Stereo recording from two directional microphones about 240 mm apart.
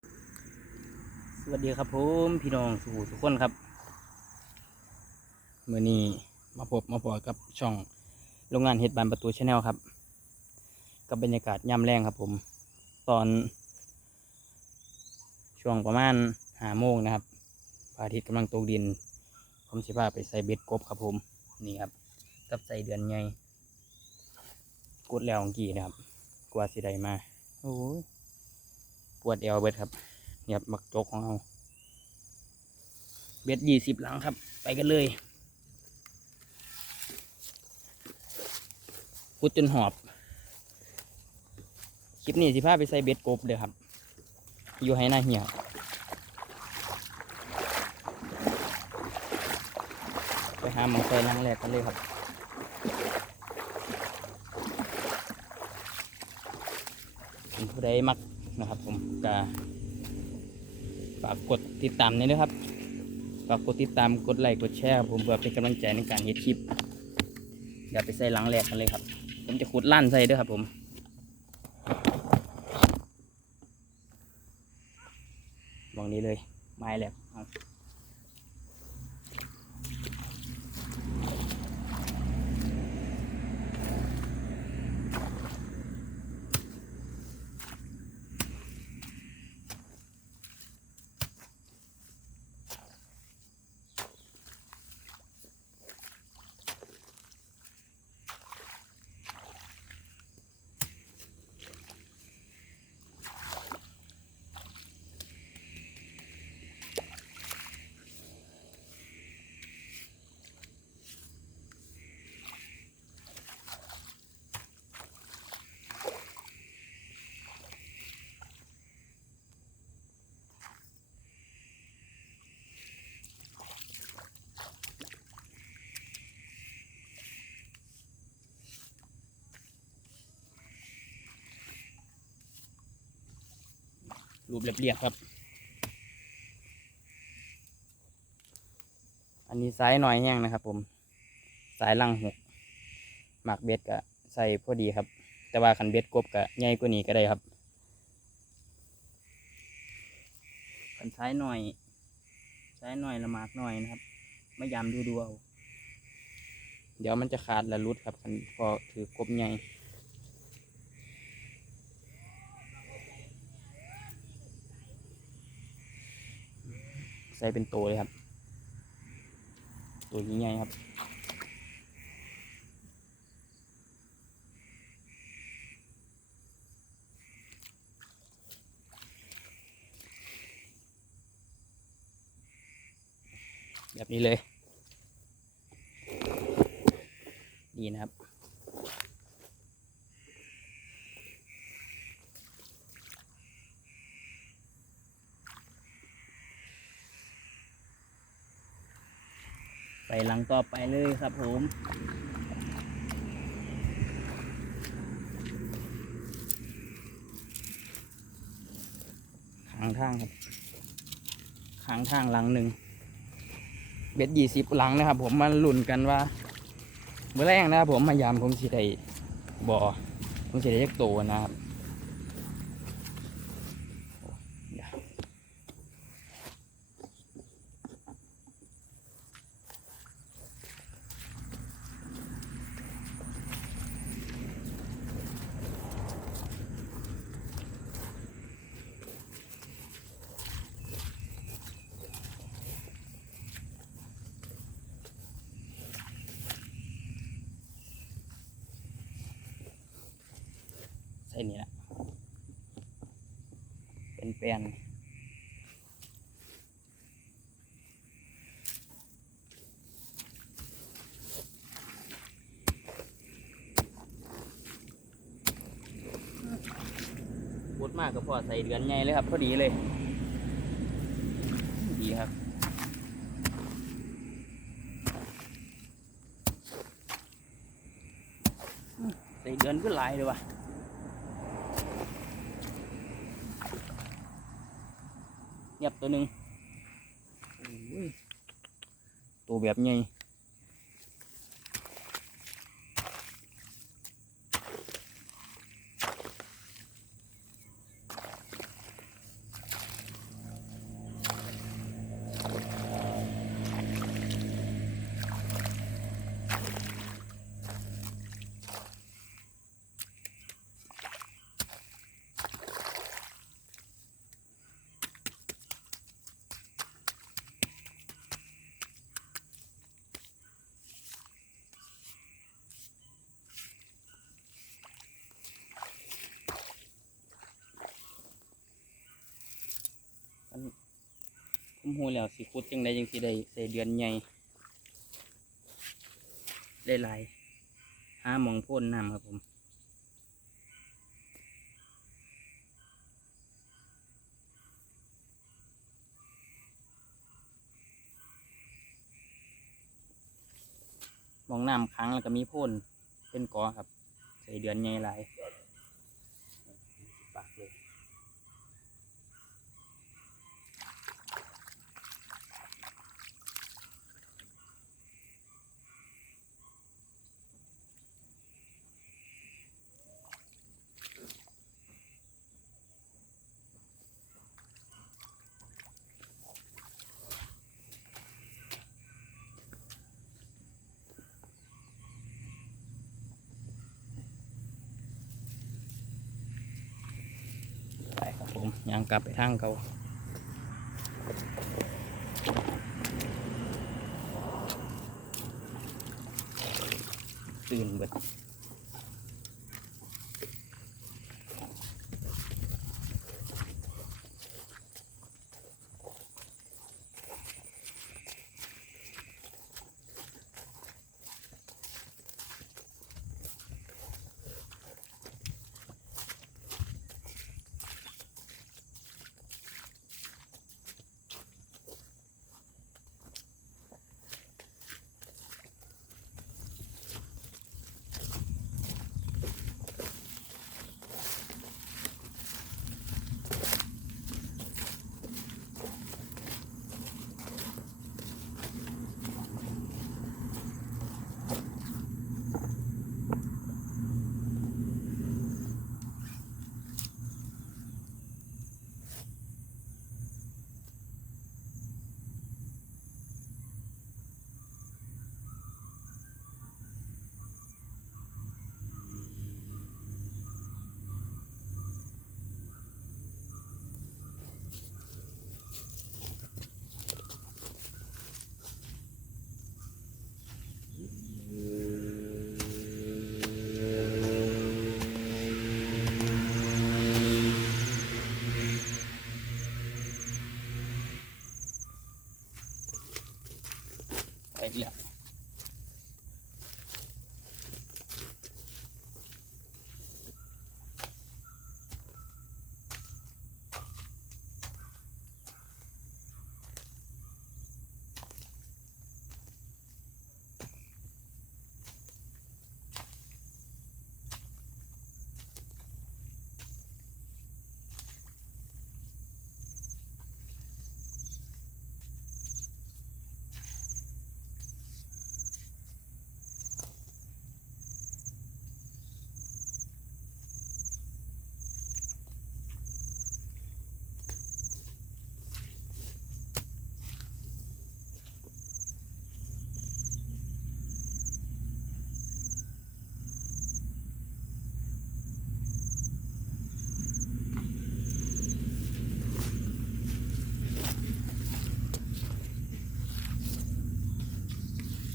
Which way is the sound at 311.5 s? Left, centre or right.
Centre.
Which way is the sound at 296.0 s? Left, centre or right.
Centre.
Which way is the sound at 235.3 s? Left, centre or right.
Centre.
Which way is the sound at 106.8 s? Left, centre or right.
Centre.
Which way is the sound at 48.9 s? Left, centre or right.
Centre.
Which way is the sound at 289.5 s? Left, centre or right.
Centre.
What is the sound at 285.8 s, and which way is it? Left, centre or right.
Speech, centre.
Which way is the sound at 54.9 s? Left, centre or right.
Centre.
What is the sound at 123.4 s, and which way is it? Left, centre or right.
Drip, left.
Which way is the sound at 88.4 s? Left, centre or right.
Centre.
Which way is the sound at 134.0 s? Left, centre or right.
Centre.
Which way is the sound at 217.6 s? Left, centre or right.
Centre.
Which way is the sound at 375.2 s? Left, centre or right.
Centre.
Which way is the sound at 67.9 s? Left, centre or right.
Centre.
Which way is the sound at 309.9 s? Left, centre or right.
Centre.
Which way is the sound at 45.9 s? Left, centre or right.
Centre.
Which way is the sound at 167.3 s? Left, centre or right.
Centre.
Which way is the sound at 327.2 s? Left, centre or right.
Left.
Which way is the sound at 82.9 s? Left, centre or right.
Right.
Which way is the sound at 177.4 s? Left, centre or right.
Left.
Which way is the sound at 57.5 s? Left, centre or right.
Centre.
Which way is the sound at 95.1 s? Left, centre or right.
Centre.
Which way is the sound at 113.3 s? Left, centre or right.
Centre.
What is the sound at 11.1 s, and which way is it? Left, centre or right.
Speech, centre.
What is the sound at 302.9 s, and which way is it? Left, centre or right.
Vehicle, right.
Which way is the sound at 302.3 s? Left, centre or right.
Centre.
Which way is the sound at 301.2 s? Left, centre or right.
Centre.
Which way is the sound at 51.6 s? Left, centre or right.
Centre.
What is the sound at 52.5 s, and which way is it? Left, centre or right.
Boat, centre.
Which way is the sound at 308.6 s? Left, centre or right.
Centre.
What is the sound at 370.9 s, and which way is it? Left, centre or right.
Biting, right.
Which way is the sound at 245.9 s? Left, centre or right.
Centre.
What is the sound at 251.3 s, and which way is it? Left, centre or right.
Cricket, right.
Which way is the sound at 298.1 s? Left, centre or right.
Centre.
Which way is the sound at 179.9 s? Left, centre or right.
Centre.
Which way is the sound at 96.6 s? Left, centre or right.
Centre.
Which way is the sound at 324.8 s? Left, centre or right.
Centre.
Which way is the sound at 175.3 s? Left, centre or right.
Left.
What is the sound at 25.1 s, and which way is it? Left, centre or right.
Speech, centre.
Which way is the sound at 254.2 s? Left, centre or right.
Centre.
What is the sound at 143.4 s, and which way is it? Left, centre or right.
Speech, centre.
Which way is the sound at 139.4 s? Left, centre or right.
Centre.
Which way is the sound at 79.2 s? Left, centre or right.
Left.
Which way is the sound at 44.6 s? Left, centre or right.
Centre.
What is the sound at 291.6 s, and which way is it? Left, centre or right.
Walk, centre.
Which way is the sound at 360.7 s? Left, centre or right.
Centre.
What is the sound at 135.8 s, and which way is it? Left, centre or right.
Cricket, centre.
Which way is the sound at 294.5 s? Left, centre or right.
Centre.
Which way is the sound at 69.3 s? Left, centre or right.
Right.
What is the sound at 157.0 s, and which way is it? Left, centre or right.
Speech, centre.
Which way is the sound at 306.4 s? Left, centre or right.
Centre.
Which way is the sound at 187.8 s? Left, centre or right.
Centre.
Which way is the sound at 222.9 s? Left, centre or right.
Centre.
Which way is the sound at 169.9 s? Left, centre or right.
Left.